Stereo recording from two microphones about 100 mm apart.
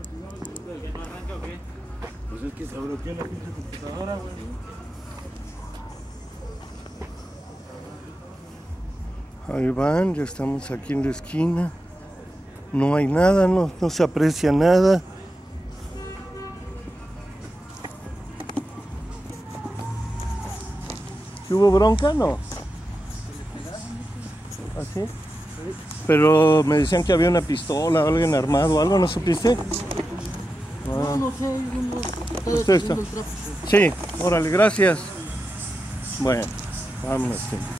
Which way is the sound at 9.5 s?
10° left (ahead or behind).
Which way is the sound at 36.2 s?
40° left (ahead or behind).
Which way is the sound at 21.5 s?
40° left (ahead or behind).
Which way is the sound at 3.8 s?
40° right (ahead or behind).